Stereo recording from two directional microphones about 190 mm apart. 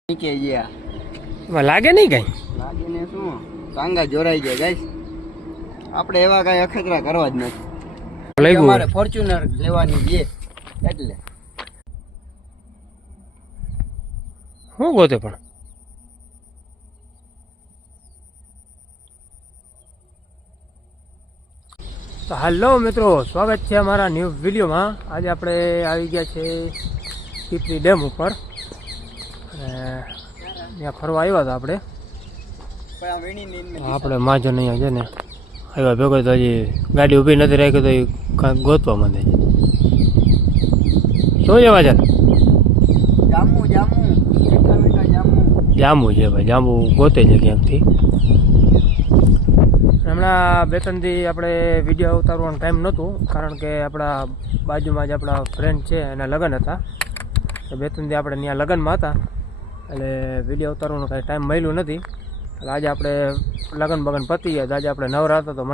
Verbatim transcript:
કે ગયા લાગે નહીં કઈ લાગે ને શું ટાંગા જોરાઈ ગયા ગાઈસ આપણે એવા કઈ અખતરા કરવા જ નથી અમારે ફોર્ચ્યુનર લેવાની છે એટલે હું ગોતે પણ તો હાલો મિત્રો સ્વાગત છે અમારા ન્યૂ વિડીયોમાં આજે આપણે આવી ગયા છે પીપળી ડેમ ઉપર અને ત્યાં ફરવા આવ્યા હતા આપણે આપણે માજન અહીંયા છે ને આવ્યા ભેગો તો હજી ગાડી ઊભી નથી રાખી તો એ કાંઈક ગોતવા માંડે છે શું છે માજન જાંબુ જાંબુ જાંબુ છે ભાઈ જાંબુ ગોતે છે ક્યાંકથી હમણાં બે ત્રણ દી આપણે વિડીયો ઉતારવાનો ટાઈમ નહોતું કારણ કે આપણા બાજુમાં જ આપણા ફ્રેન્ડ છે એના લગ્ન હતા તો બે ત્રણ દી આપણે ત્યાં લગ્નમાં હતા એટલે વિડીયો ઉતારવાનો કાંઈ ટાઈમ મળ્યું નથી એટલે આજે આપણે લગ્ન બગન પતી ગયા આજે આપણે નવરા હતા તો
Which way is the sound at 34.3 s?
10° right (ahead or behind).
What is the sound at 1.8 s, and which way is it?
Speech, 15° left (ahead or behind).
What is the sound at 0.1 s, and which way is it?
Speech, 85° left.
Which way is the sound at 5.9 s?
80° left.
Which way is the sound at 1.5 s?
Centre (ahead or behind).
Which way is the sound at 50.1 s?
15° left (ahead or behind).